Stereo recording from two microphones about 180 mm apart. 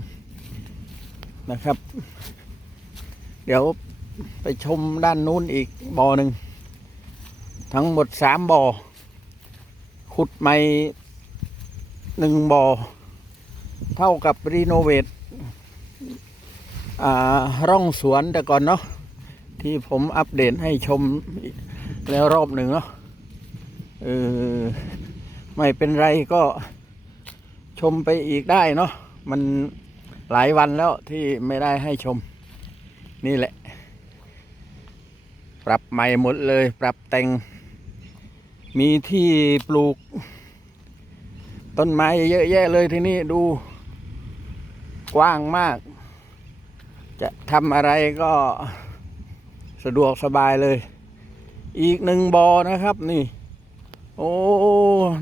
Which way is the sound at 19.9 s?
15° left (ahead or behind).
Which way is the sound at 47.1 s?
10° left (ahead or behind).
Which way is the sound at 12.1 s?
20° left (ahead or behind).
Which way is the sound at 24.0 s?
15° left (ahead or behind).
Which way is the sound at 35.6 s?
5° left (ahead or behind).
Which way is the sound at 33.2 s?
10° left (ahead or behind).